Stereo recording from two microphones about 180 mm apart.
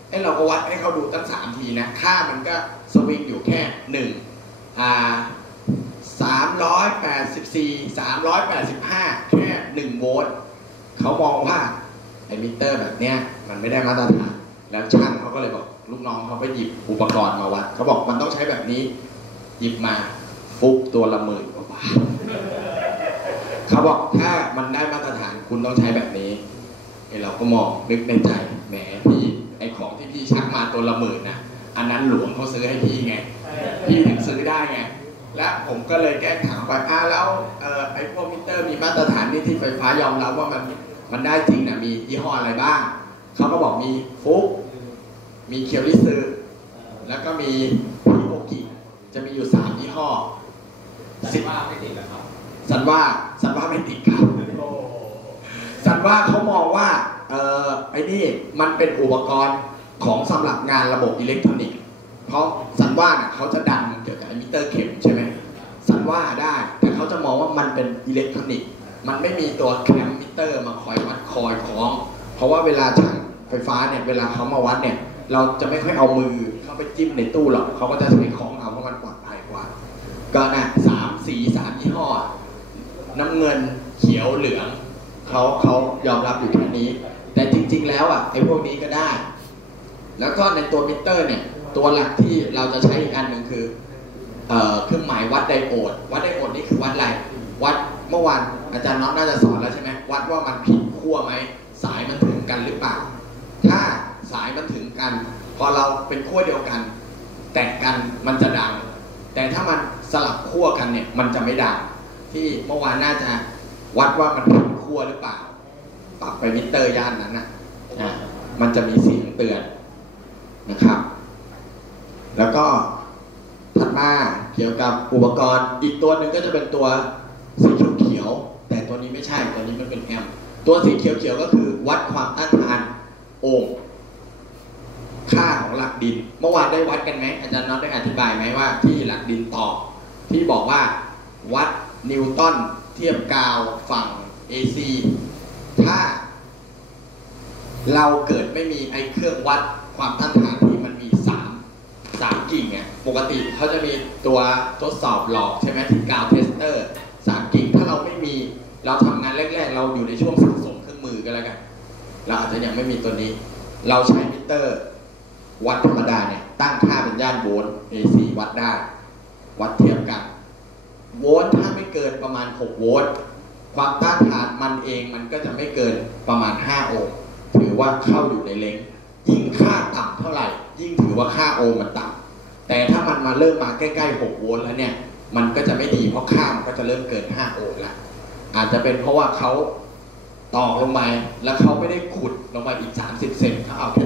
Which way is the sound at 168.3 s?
35° left (ahead or behind).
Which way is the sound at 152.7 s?
35° left (ahead or behind).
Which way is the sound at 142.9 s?
35° left (ahead or behind).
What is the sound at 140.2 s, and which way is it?
Speech, 35° left (ahead or behind).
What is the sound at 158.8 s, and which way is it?
A man's voice, 35° left (ahead or behind).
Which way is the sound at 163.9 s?
35° left (ahead or behind).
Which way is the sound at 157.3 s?
35° left (ahead or behind).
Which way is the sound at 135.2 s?
35° left (ahead or behind).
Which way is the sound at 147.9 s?
35° left (ahead or behind).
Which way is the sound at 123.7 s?
35° left (ahead or behind).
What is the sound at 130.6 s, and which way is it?
Speech, 35° left (ahead or behind).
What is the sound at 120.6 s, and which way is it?
Speech, 35° left (ahead or behind).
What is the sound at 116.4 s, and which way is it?
A man's voice, 35° left (ahead or behind).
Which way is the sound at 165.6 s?
35° left (ahead or behind).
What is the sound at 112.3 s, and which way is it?
A man's voice, 35° left (ahead or behind).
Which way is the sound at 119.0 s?
10° right (ahead or behind).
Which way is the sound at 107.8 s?
35° left (ahead or behind).